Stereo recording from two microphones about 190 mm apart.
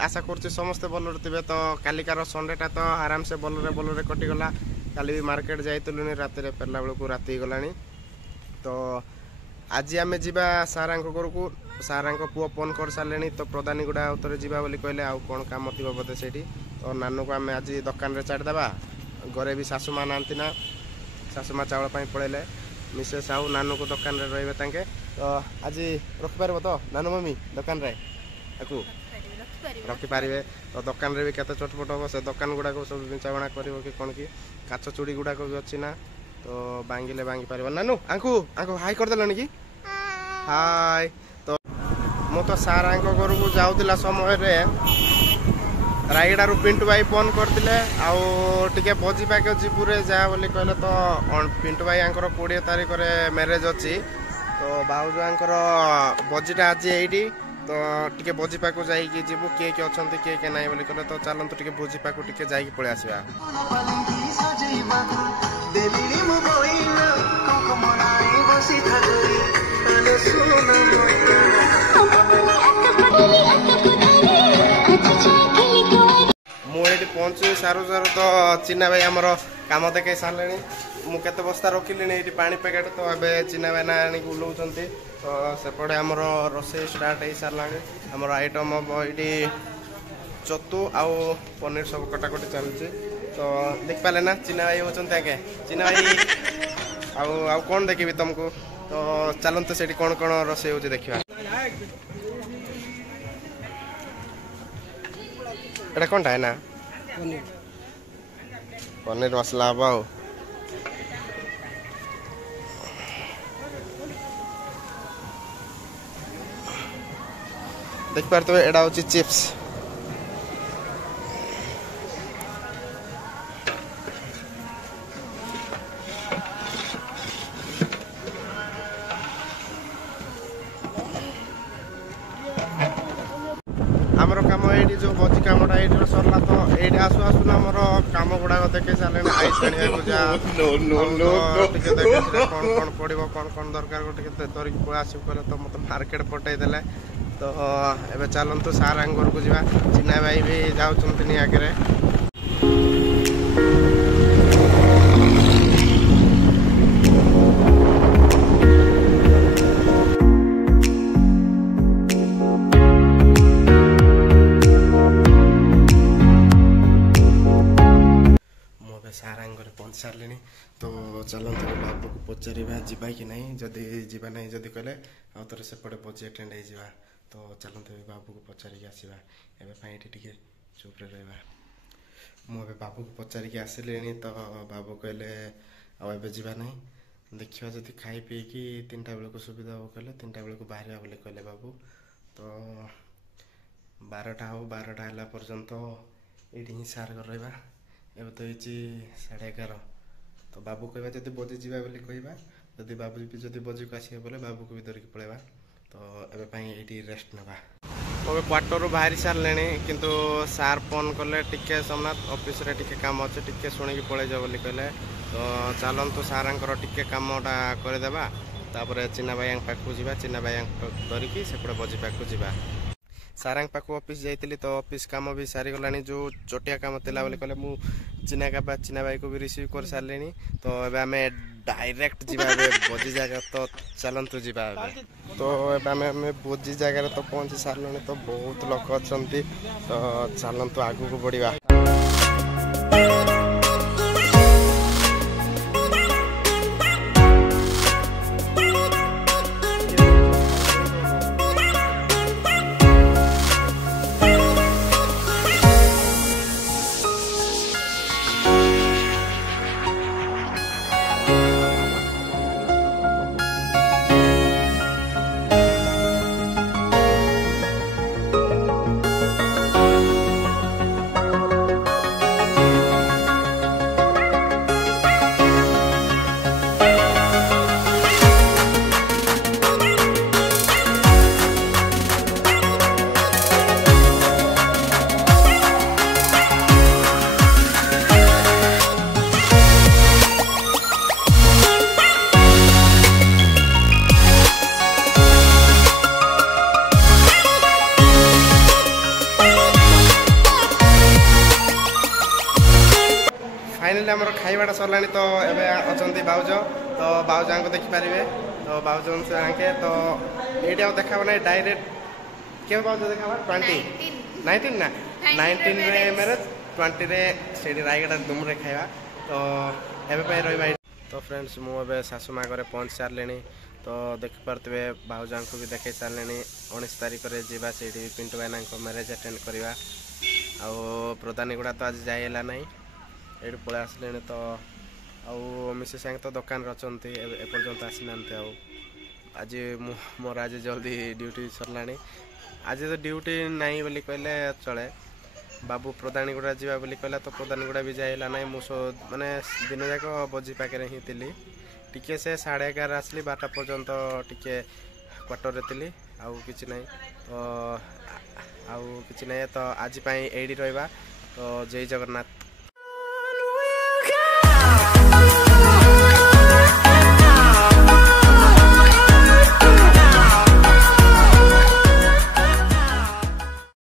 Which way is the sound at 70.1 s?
65° left (ahead or behind).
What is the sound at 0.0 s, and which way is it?
Speech, 5° right (ahead or behind).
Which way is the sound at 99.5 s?
Centre (ahead or behind).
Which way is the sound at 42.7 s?
Centre (ahead or behind).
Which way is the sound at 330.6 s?
5° right (ahead or behind).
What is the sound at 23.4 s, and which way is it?
Speech, centre (ahead or behind).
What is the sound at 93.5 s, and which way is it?
Bird, 5° left (ahead or behind).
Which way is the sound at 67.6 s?
45° left (ahead or behind).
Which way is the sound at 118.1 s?
Centre (ahead or behind).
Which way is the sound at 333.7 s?
Centre (ahead or behind).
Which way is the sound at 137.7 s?
Centre (ahead or behind).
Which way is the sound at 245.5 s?
Centre (ahead or behind).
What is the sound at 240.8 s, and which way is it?
Music, centre (ahead or behind).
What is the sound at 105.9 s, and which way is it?
Speech, 5° left (ahead or behind).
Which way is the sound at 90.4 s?
5° right (ahead or behind).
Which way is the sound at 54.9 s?
10° left (ahead or behind).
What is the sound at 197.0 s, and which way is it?
Speech, 5° right (ahead or behind).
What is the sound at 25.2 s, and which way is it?
Speech, 20° right (ahead or behind).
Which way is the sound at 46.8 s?
Centre (ahead or behind).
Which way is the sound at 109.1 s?
Centre (ahead or behind).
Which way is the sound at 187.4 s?
Centre (ahead or behind).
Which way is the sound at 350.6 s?
5° right (ahead or behind).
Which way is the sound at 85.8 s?
Centre (ahead or behind).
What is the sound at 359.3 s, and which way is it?
Speech, 5° right (ahead or behind).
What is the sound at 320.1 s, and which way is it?
A man's voice, 10° right (ahead or behind).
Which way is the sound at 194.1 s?
5° right (ahead or behind).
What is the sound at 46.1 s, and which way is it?
Speech, centre (ahead or behind).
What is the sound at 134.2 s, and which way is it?
Boat, 5° right (ahead or behind).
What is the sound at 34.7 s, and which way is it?
Speech, centre (ahead or behind).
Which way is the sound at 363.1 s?
Centre (ahead or behind).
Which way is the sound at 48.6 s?
Centre (ahead or behind).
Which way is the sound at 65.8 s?
55° left (ahead or behind).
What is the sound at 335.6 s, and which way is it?
Speech, 5° right (ahead or behind).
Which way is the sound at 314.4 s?
10° right (ahead or behind).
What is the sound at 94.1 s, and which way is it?
A man's voice, 5° right (ahead or behind).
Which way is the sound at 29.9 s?
10° left (ahead or behind).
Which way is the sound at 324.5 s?
5° right (ahead or behind).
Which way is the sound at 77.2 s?
Centre (ahead or behind).